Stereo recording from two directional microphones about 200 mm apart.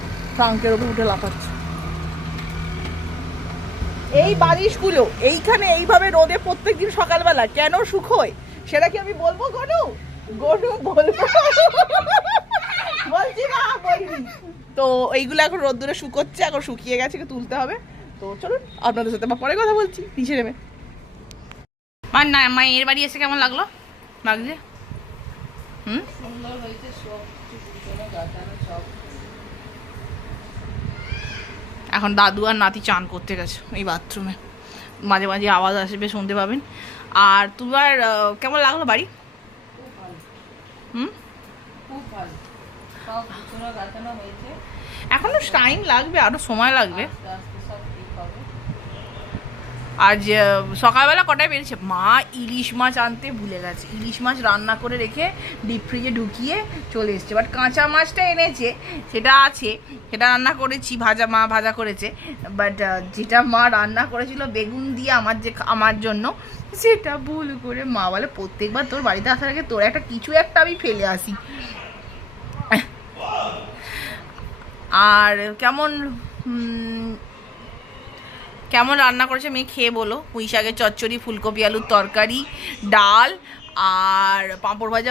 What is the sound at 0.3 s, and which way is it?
Speech, 15° right (ahead or behind).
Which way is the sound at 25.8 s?
15° right (ahead or behind).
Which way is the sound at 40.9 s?
5° right (ahead or behind).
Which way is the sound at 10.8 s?
Centre (ahead or behind).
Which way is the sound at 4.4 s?
5° right (ahead or behind).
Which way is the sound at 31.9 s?
Centre (ahead or behind).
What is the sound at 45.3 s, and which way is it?
A woman's voice, 25° left (ahead or behind).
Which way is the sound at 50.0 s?
Centre (ahead or behind).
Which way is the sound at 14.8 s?
5° left (ahead or behind).